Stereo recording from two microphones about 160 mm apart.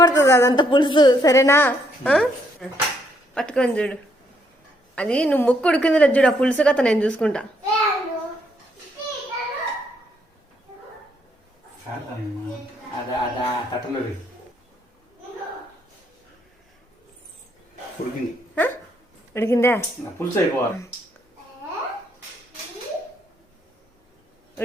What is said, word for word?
పడుతుంది అదంతా పులుసు, సరేనా? పట్టుకొని చూడు, అది నువ్వు ముక్కు ఉడికింది లేదు చూడు, ఆ పులుసు కథ నేను చూసుకుంటా. ఉడికిందా పులుసు అయిపోవాలి.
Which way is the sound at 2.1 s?
5° left (ahead or behind).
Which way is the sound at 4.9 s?
5° left (ahead or behind).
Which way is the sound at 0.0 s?
20° left (ahead or behind).